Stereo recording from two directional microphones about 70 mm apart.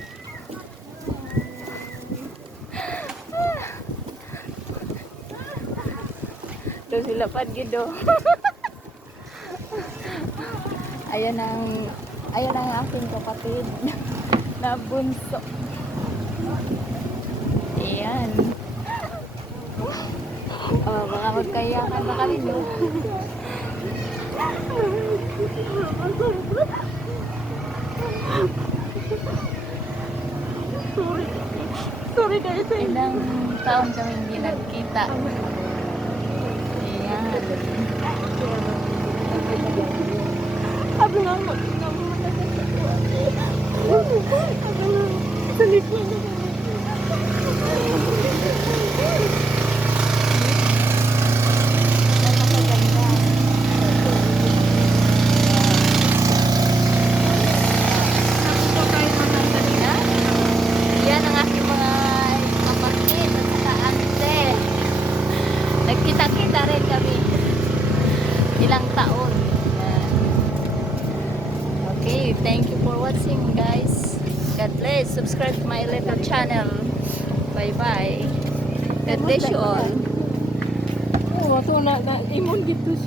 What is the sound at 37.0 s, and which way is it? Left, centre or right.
Vehicle, centre.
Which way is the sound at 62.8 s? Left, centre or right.
Right.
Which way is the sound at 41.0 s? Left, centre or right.
Centre.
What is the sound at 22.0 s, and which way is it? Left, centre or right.
Speech, centre.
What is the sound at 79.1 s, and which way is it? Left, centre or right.
Speech, centre.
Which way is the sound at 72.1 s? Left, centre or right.
Centre.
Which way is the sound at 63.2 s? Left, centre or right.
Centre.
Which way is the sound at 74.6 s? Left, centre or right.
Centre.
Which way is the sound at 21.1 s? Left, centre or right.
Left.